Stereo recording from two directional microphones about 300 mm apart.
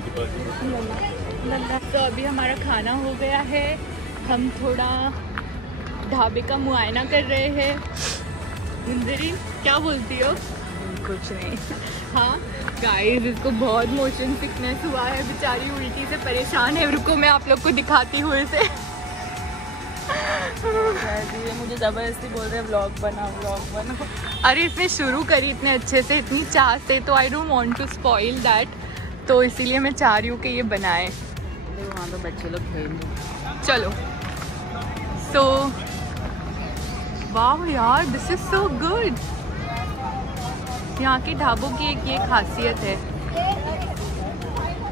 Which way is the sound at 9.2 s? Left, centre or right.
Right.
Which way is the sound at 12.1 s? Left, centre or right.
Right.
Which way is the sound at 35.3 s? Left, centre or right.
Centre.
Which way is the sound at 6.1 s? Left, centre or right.
Right.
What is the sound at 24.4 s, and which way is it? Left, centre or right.
Speech, centre.